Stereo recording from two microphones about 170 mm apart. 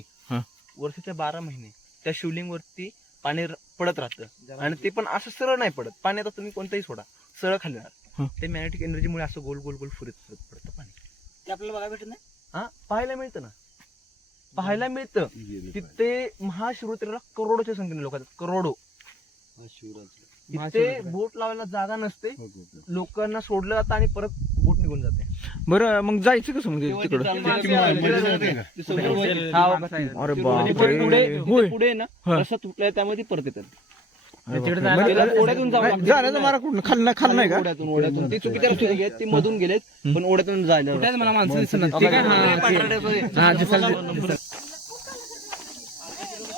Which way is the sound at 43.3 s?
80° right.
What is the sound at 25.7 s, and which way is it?
A man's voice, 5° left (ahead or behind).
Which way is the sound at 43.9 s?
65° right (ahead or behind).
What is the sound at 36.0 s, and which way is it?
A man's voice, 15° right (ahead or behind).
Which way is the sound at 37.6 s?
55° right (ahead or behind).